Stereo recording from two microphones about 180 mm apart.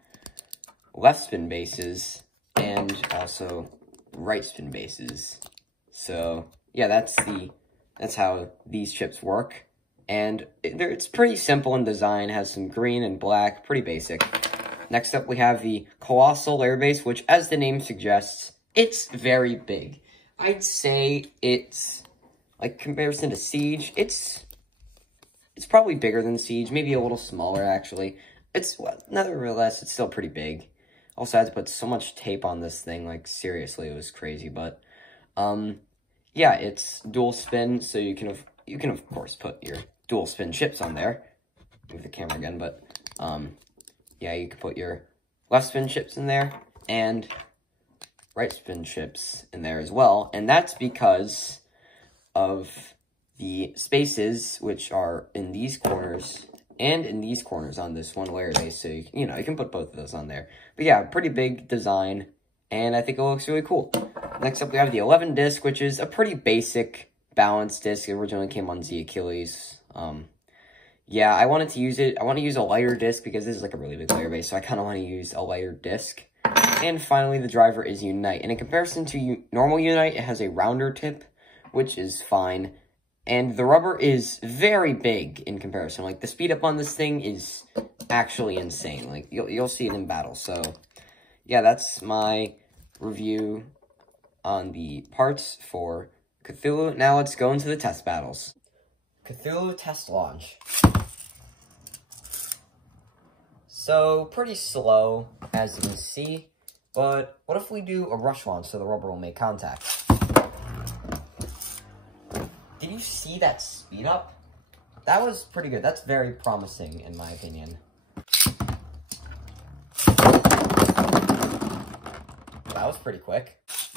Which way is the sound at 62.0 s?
10° left (ahead or behind).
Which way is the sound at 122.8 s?
25° right (ahead or behind).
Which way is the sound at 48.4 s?
10° left (ahead or behind).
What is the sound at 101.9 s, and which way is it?
Scissors, 25° right (ahead or behind).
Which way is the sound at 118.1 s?
10° left (ahead or behind).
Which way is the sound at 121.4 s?
10° left (ahead or behind).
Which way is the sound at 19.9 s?
35° right (ahead or behind).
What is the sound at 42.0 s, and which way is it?
Speech, 10° left (ahead or behind).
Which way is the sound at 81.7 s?
10° left (ahead or behind).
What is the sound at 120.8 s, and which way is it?
Vehicle, 5° right (ahead or behind).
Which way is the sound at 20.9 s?
5° right (ahead or behind).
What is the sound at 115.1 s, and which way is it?
Speech, 30° right (ahead or behind).